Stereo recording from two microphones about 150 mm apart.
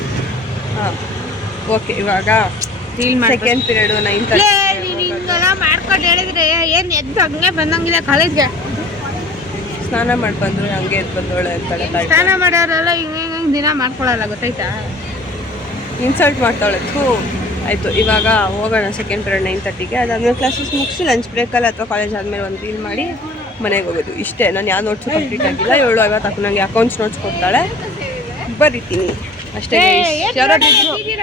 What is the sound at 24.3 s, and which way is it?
Speech, 15° left (ahead or behind).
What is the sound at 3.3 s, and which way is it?
Speech, 15° left (ahead or behind).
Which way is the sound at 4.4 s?
20° right (ahead or behind).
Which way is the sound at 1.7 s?
10° left (ahead or behind).